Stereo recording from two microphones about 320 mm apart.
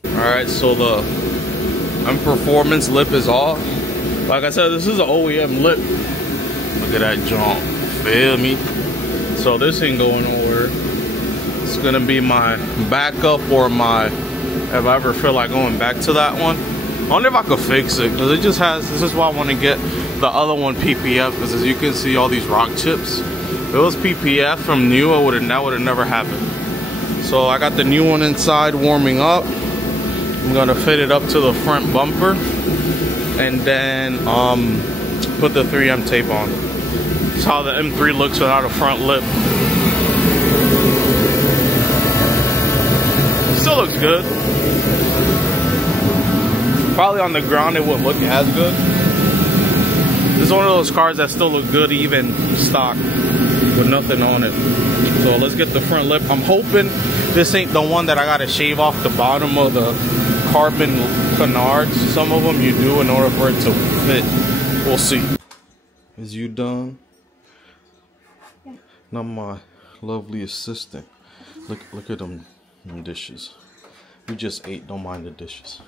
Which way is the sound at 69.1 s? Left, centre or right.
Centre.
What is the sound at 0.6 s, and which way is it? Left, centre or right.
Speech, left.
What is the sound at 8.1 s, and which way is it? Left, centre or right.
Speech, centre.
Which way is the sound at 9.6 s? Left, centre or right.
Centre.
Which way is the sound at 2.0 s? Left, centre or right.
Centre.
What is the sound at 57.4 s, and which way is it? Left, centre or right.
Speech, centre.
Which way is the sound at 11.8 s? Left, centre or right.
Centre.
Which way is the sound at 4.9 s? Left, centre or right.
Left.